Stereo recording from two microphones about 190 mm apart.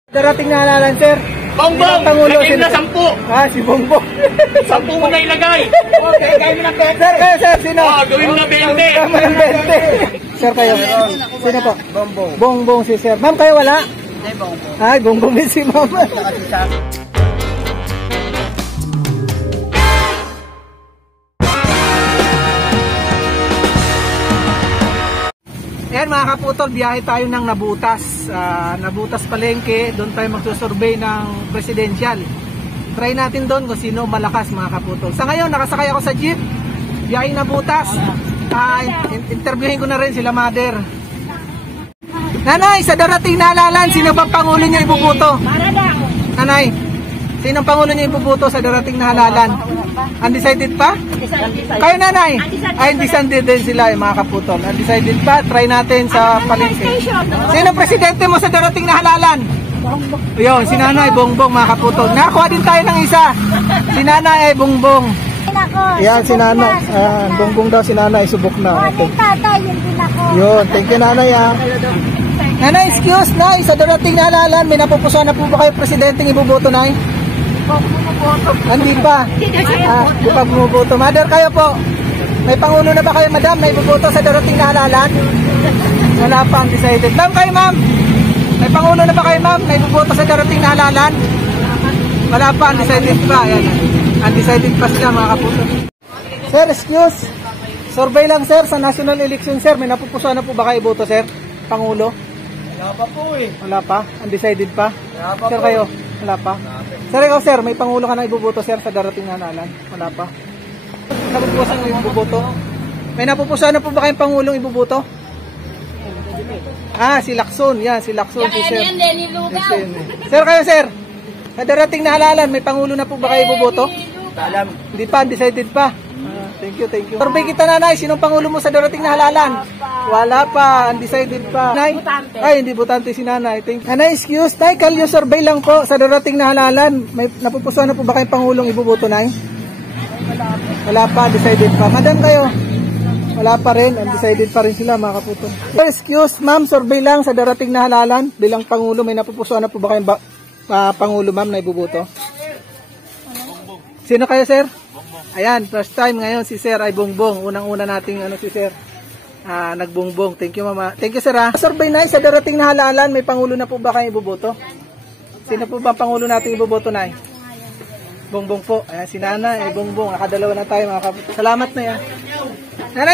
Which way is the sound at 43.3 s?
Centre (ahead or behind).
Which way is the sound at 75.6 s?
15° right (ahead or behind).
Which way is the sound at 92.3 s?
Centre (ahead or behind).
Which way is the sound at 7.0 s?
10° left (ahead or behind).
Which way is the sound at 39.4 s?
Centre (ahead or behind).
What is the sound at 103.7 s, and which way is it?
Speech, 5° right (ahead or behind).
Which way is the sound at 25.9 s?
Centre (ahead or behind).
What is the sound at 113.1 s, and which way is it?
A woman's voice, 5° left (ahead or behind).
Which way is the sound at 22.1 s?
Centre (ahead or behind).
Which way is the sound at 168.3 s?
5° left (ahead or behind).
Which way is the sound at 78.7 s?
20° right (ahead or behind).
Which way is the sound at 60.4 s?
5° right (ahead or behind).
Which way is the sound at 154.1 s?
5° left (ahead or behind).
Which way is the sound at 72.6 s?
10° right (ahead or behind).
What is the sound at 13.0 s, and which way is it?
Speech, 10° left (ahead or behind).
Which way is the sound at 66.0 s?
15° left (ahead or behind).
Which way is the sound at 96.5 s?
15° left (ahead or behind).